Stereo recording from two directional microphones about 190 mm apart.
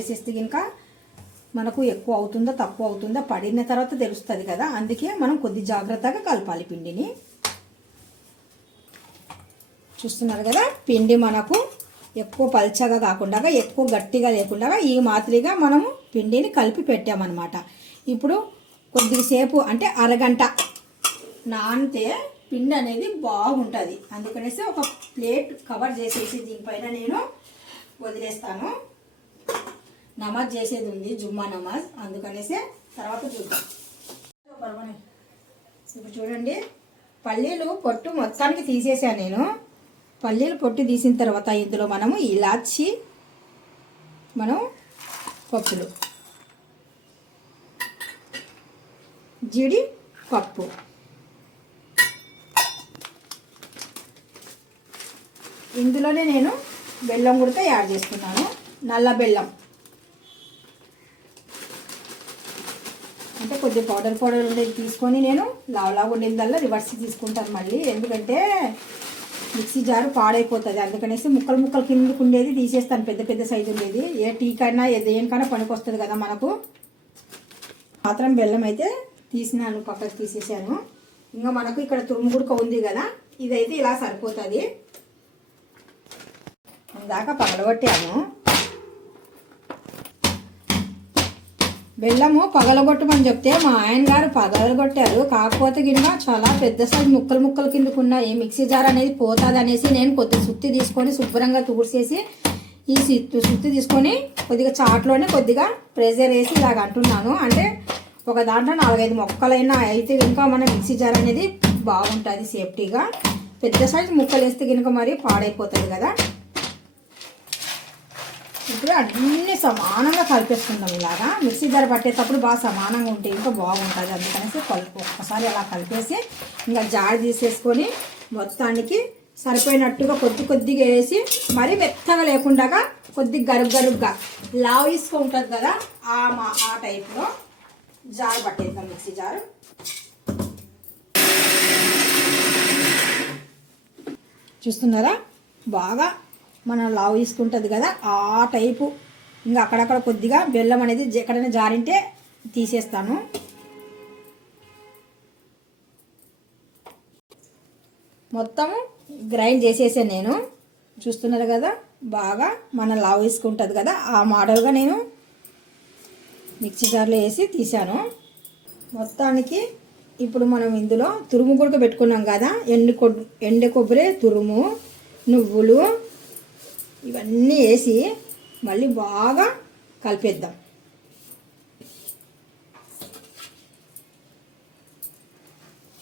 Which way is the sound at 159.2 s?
25° right (ahead or behind).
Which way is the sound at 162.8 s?
35° right (ahead or behind).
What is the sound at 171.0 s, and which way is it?
A woman's voice, 40° right (ahead or behind).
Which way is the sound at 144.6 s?
25° right (ahead or behind).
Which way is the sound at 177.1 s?
45° right (ahead or behind).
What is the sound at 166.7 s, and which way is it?
A woman's voice, 35° right (ahead or behind).